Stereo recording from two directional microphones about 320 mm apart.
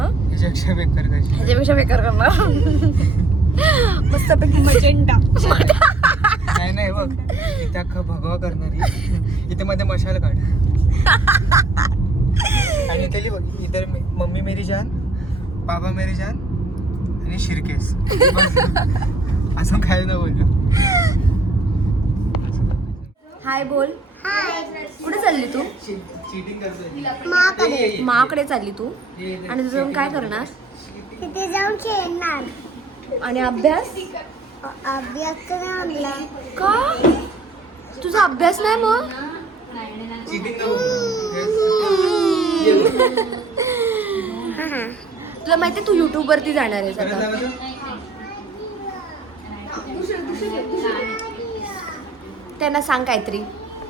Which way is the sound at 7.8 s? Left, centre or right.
Centre.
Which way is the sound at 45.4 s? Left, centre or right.
Centre.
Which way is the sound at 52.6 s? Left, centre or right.
Centre.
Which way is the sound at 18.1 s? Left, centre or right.
Centre.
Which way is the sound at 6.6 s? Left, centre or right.
Centre.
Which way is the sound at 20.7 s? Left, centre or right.
Centre.